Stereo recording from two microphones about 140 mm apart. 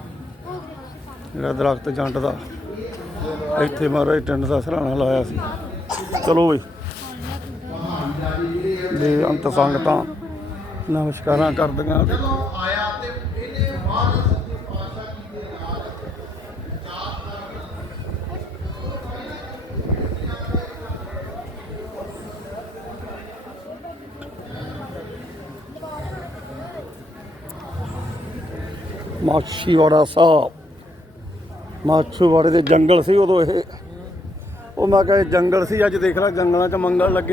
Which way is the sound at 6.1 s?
25° right (ahead or behind).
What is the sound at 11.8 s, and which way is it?
Speech, 15° left (ahead or behind).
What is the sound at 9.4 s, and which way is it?
Speech, centre (ahead or behind).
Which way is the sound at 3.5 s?
5° left (ahead or behind).